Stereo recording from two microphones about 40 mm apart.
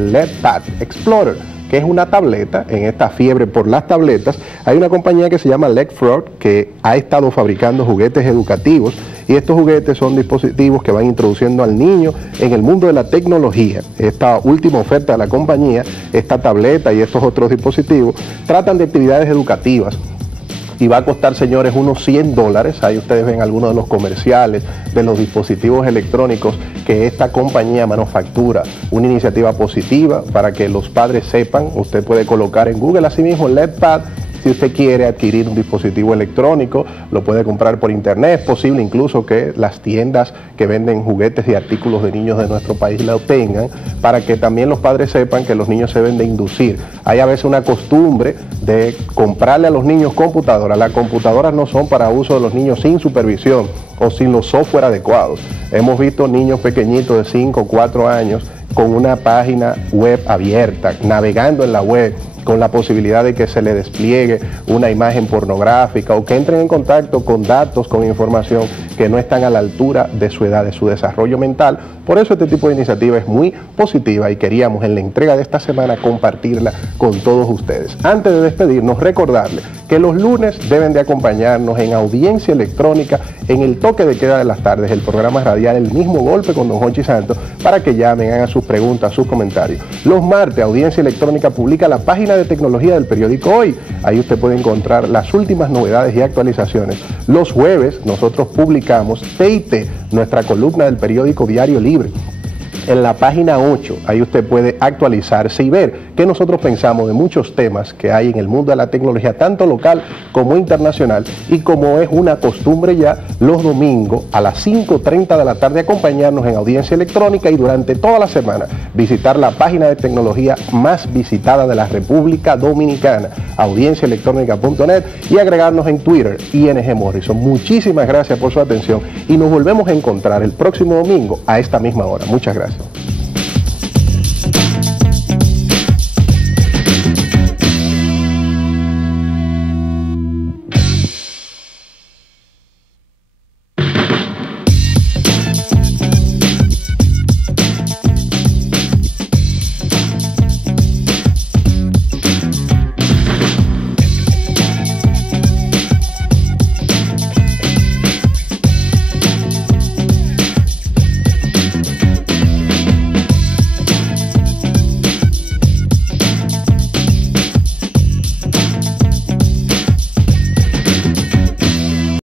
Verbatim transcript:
NetPad Explorer, que es una tableta. En esta fiebre por las tabletas, hay una compañía que se llama Leapfrog, que ha estado fabricando juguetes educativos, y estos juguetes son dispositivos que van introduciendo al niño en el mundo de la tecnología. Esta última oferta de la compañía, esta tableta y estos otros dispositivos, tratan de actividades educativas. Y va a costar, señores, unos cien dólares. Ahí ustedes ven algunos de los comerciales de los dispositivos electrónicos que esta compañía manufactura. Una iniciativa positiva para que los padres sepan. Usted puede colocar en Google asimismo NetPad. Si usted quiere adquirir un dispositivo electrónico, lo puede comprar por internet. Es posible incluso que las tiendas que venden juguetes y artículos de niños de nuestro país la obtengan, para que también los padres sepan que los niños se deben de inducir. Hay a veces una costumbre de comprarle a los niños computadoras. Las computadoras no son para uso de los niños sin supervisión o sin los software adecuados. Hemos visto niños pequeñitos de cinco o cuatro años con una página web abierta, navegando en la web, con la posibilidad de que se le despliegue una imagen pornográfica o que entren en contacto con datos, con información que no están a la altura de su edad, de su desarrollo mental. Por eso este tipo de iniciativa es muy positiva y queríamos en la entrega de esta semana compartirla con todos ustedes. Antes de despedirnos, recordarles que los lunes deben de acompañarnos en Audiencia Electrónica en el toque de queda de las tardes, el programa radial El Mismo Golpe con Don Jochi Santos, para que llamen, hagan sus preguntas, sus comentarios. Los martes, Audiencia Electrónica publica la página de tecnología del periódico Hoy. Ahí usted puede encontrar las últimas novedades y actualizaciones. Los jueves nosotros publicamos T y T, nuestra columna del periódico Diario Libre. En la página ocho, ahí usted puede actualizarse y ver qué nosotros pensamos de muchos temas que hay en el mundo de la tecnología, tanto local como internacional, y como es una costumbre ya, los domingos a las cinco treinta de la tarde acompañarnos en Audiencia Electrónica, y durante toda la semana visitar la página de tecnología más visitada de la República Dominicana, audiencia electrónica punto net, y agregarnos en Twitter, I N G Morrison. Muchísimas gracias por su atención y nos volvemos a encontrar el próximo domingo a esta misma hora. Muchas gracias.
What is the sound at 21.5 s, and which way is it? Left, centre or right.
Speech, right.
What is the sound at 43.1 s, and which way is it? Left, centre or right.
A man's voice, right.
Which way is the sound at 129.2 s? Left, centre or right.
Right.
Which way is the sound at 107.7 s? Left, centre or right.
Right.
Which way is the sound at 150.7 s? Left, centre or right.
Right.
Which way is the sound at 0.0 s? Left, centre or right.
Right.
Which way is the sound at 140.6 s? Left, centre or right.
Right.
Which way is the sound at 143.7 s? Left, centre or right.
Right.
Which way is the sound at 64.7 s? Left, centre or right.
Right.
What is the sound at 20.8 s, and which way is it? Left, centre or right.
A man's voice, right.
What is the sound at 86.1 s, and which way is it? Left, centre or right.
Speech, right.